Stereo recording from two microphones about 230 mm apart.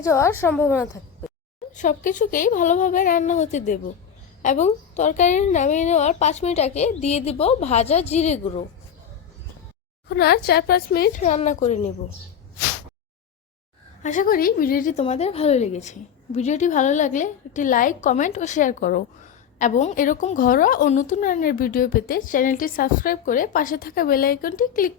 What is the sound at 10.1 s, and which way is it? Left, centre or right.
Speech, left.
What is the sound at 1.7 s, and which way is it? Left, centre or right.
A woman's voice, left.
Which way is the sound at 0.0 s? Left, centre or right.
Centre.